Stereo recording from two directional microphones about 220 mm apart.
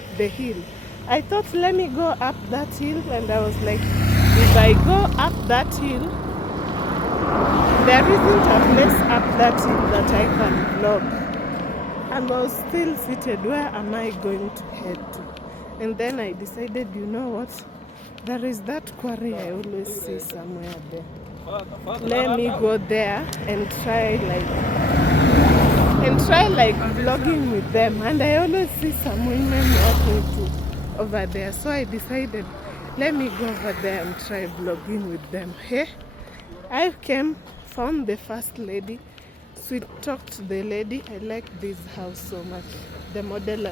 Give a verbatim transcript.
the hill. I thought, let me go up that hill, and I was like, if I go up that hill, there isn't a place up that hill that I can vlog. And I was still seated, where am I going to head to? And then I decided, you know what? There is that quarry I always see somewhere there. Let me go there and try like and try like vlogging with them. And I always see some women walking too over there. So I decided, let me go over there and try vlogging with them. Hey, I came, found the first lady, sweet talked to the lady. I like this house so much. The model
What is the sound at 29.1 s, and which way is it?
Speech, 40° left (ahead or behind).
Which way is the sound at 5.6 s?
30° right (ahead or behind).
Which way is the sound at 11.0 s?
45° left (ahead or behind).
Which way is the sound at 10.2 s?
55° left (ahead or behind).